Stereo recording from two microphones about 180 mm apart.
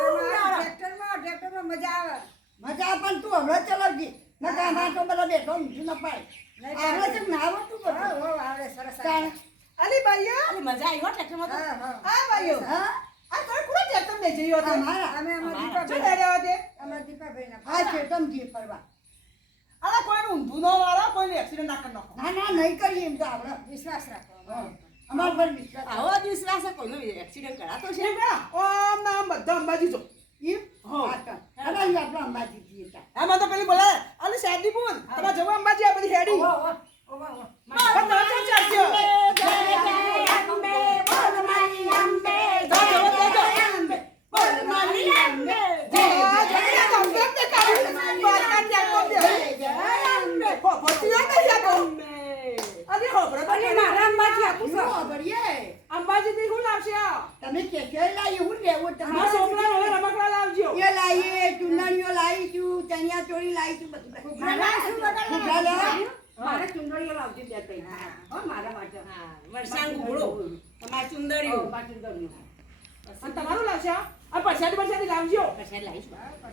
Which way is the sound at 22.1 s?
Centre (ahead or behind).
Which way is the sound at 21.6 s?
15° left (ahead or behind).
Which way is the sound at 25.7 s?
Centre (ahead or behind).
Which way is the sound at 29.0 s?
10° left (ahead or behind).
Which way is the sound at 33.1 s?
20° left (ahead or behind).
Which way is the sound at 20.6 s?
10° left (ahead or behind).